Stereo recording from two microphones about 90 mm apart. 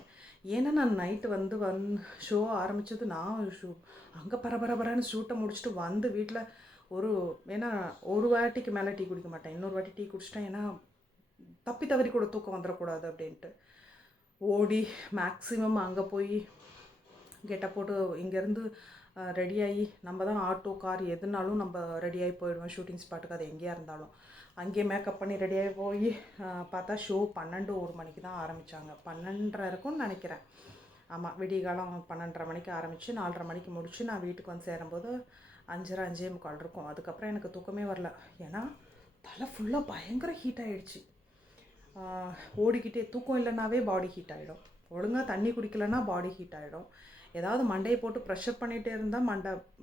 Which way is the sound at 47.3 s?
15° right (ahead or behind).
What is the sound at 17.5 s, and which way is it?
Speech, 5° right (ahead or behind).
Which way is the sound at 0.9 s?
15° right (ahead or behind).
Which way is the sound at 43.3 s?
25° right (ahead or behind).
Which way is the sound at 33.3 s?
20° right (ahead or behind).